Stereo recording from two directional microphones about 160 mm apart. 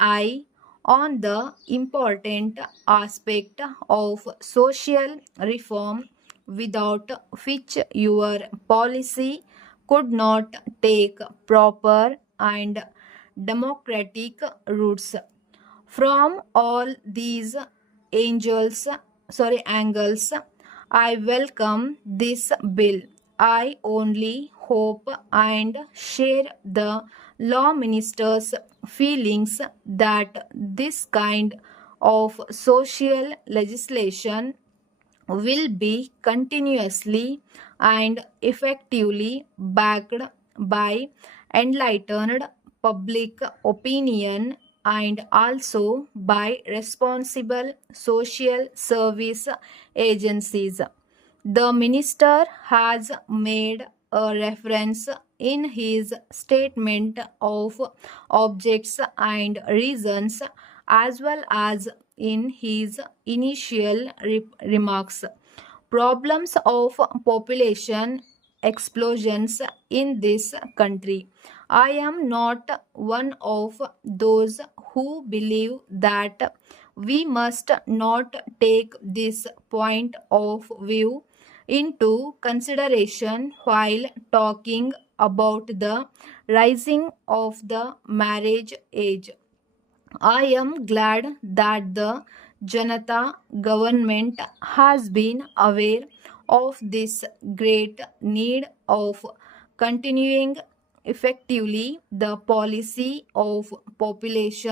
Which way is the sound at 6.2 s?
40° right (ahead or behind).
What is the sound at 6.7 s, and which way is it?
A woman's voice, 45° right (ahead or behind).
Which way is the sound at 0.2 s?
45° right (ahead or behind).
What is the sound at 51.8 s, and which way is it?
A woman's voice, 40° right (ahead or behind).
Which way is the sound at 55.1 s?
45° right (ahead or behind).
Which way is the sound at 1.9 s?
45° right (ahead or behind).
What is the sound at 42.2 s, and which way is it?
A woman's voice, 45° right (ahead or behind).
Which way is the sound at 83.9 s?
45° right (ahead or behind).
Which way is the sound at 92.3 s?
40° right (ahead or behind).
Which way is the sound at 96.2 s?
45° right (ahead or behind).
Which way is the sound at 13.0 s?
45° right (ahead or behind).